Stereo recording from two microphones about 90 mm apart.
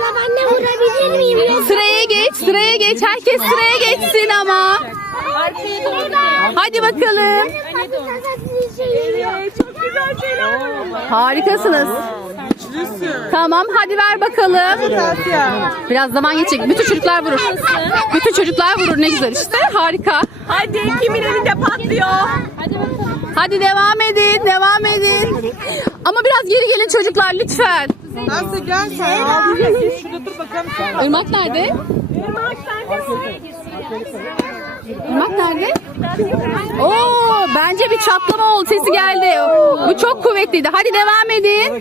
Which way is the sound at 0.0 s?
50° right (ahead or behind).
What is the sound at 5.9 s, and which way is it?
Speech, 10° right (ahead or behind).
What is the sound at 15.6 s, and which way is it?
Speech, 15° right (ahead or behind).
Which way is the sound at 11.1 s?
25° right (ahead or behind).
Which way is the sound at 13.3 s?
20° right (ahead or behind).